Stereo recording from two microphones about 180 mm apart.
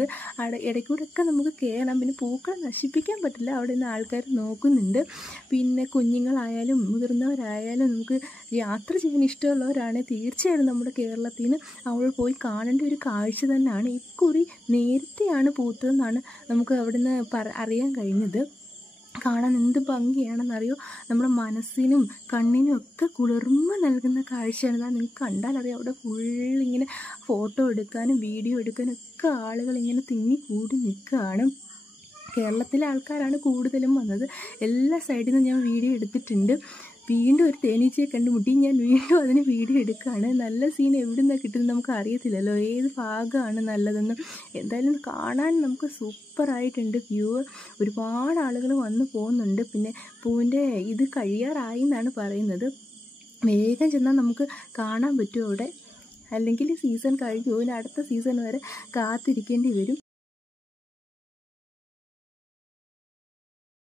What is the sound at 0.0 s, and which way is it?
Speech, 5° left (ahead or behind).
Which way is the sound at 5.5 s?
5° left (ahead or behind).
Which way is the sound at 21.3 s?
5° left (ahead or behind).